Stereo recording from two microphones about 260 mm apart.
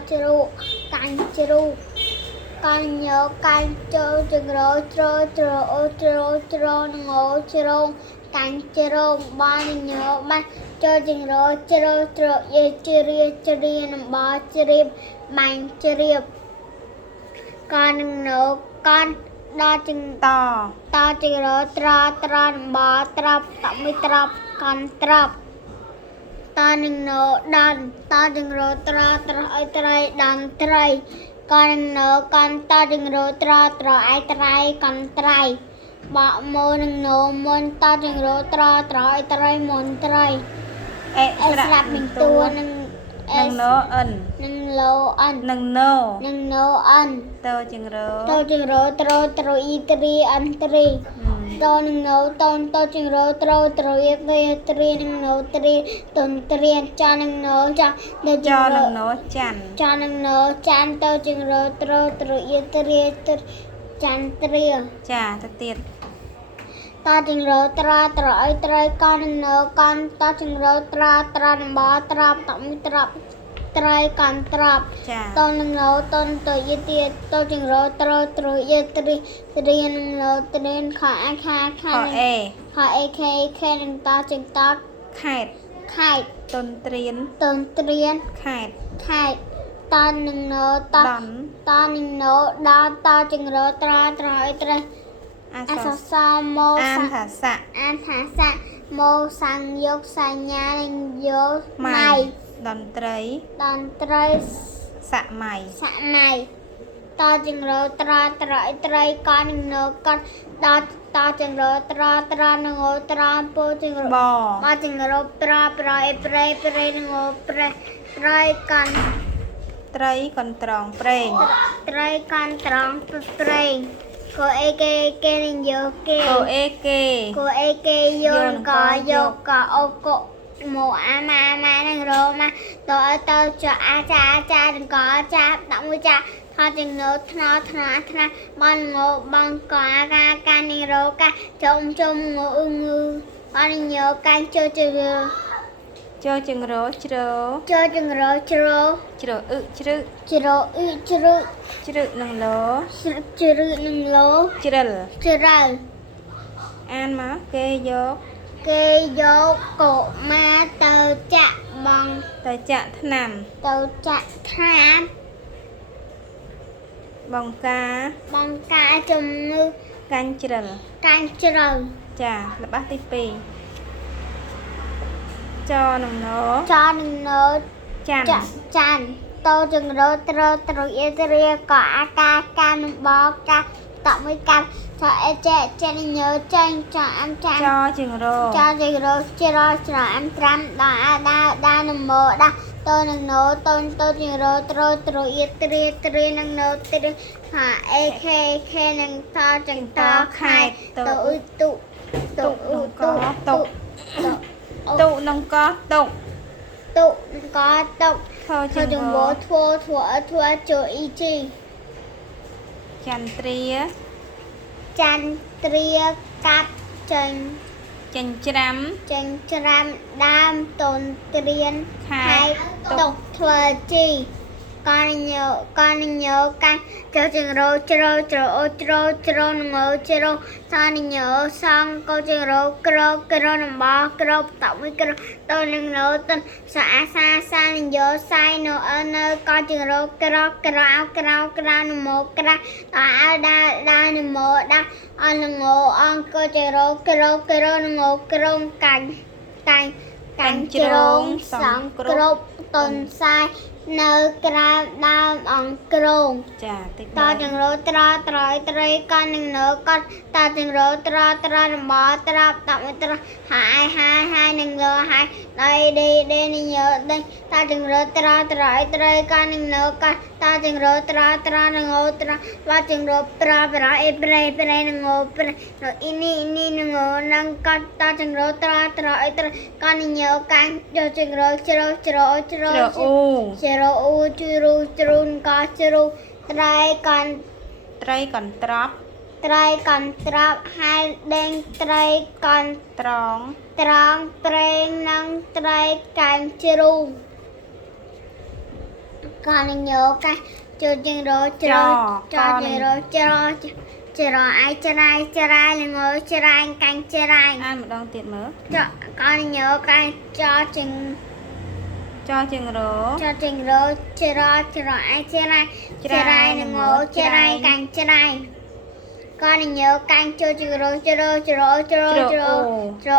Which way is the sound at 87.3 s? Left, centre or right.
Centre.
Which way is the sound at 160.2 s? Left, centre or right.
Centre.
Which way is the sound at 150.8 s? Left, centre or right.
Centre.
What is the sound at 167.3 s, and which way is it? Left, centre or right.
A woman's voice, centre.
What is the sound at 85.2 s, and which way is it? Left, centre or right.
A woman's voice, centre.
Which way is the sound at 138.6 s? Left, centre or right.
Centre.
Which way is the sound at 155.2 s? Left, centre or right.
Centre.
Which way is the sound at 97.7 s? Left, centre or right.
Centre.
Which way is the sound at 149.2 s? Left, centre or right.
Centre.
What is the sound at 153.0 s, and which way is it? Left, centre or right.
Child singing, centre.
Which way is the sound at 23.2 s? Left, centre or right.
Centre.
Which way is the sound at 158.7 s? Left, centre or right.
Centre.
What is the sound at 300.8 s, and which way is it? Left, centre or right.
A child's voice, centre.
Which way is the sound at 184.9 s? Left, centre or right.
Centre.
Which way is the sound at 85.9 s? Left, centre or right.
Centre.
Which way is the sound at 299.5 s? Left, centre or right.
Centre.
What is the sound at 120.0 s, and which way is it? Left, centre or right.
A woman's voice, centre.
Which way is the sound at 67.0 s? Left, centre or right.
Centre.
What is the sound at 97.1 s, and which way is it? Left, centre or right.
A woman's voice, centre.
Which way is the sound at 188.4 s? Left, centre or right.
Centre.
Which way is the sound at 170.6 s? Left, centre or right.
Centre.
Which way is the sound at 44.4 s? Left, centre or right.
Centre.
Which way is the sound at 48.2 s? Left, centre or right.
Centre.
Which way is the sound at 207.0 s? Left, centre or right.
Centre.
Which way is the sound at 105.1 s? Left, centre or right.
Centre.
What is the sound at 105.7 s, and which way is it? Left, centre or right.
Child singing, centre.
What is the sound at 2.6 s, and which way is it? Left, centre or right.
Child singing, centre.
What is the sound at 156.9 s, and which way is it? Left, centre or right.
A woman's voice, centre.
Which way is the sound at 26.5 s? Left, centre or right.
Centre.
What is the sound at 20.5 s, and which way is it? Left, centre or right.
Child singing, centre.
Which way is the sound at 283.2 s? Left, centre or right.
Centre.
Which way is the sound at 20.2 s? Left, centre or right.
Centre.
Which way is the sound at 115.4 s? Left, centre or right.
Centre.